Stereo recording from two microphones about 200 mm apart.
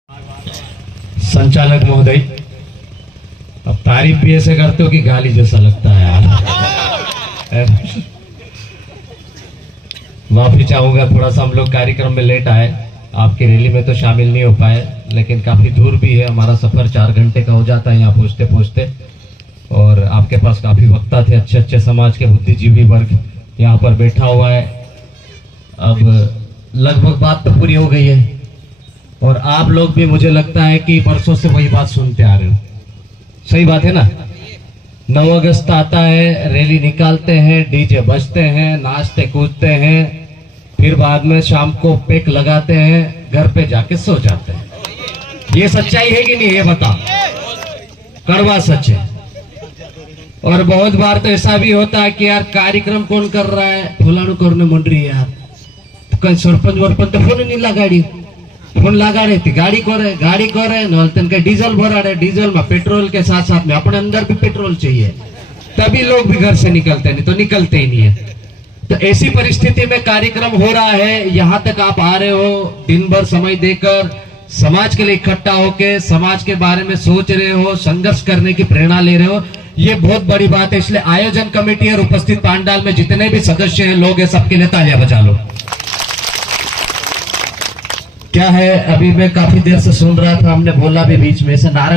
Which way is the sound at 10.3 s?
60° left (ahead or behind).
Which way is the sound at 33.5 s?
55° left (ahead or behind).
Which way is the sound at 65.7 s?
60° left (ahead or behind).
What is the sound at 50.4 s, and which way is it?
A man's voice, 55° left (ahead or behind).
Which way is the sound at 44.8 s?
50° left (ahead or behind).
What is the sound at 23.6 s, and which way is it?
Speech, 55° left (ahead or behind).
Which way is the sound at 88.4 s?
55° left (ahead or behind).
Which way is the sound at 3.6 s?
60° left (ahead or behind).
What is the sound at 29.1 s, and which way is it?
Speech, 55° left (ahead or behind).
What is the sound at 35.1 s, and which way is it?
Speech, 55° left (ahead or behind).